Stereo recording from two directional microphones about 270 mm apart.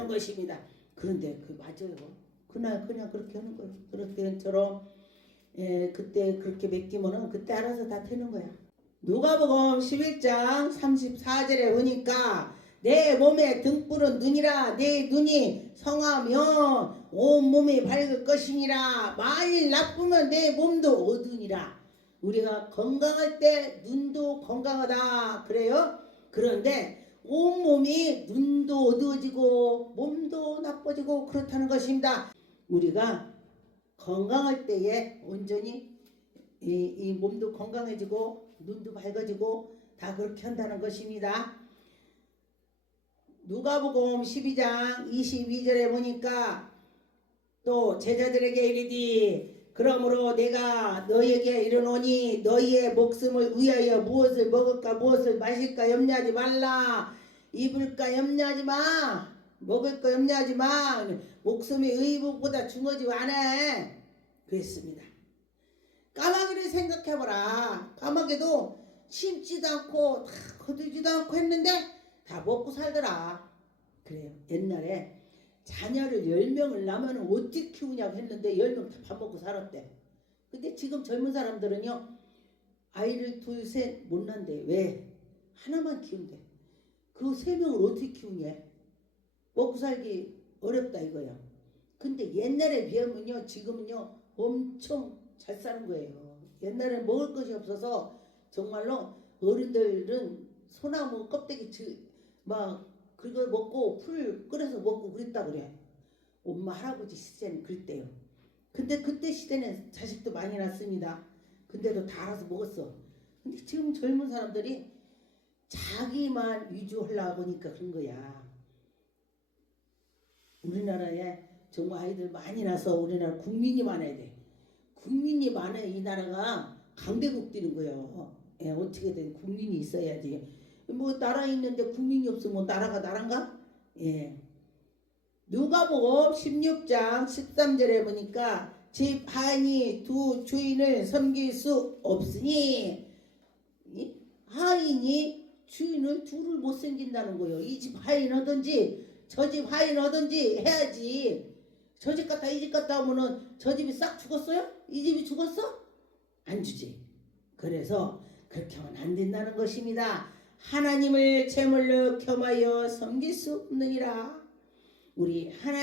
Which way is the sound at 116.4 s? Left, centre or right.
Left.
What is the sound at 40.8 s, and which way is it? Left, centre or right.
Speech, left.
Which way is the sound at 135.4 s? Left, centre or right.
Left.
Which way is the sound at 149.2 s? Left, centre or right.
Left.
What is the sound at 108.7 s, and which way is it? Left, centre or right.
A woman's voice, left.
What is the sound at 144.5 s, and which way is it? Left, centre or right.
A child's voice, left.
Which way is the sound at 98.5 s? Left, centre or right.
Left.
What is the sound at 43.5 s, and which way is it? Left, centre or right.
Speech, left.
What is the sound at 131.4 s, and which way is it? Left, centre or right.
A woman's voice, left.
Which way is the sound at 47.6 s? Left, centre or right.
Left.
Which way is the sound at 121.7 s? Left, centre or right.
Left.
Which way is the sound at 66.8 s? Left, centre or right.
Left.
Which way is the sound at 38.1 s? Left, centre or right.
Left.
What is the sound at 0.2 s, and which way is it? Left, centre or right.
Speech, left.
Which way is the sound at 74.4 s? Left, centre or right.
Left.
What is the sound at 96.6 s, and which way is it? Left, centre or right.
A woman's voice, left.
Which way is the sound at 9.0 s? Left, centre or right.
Left.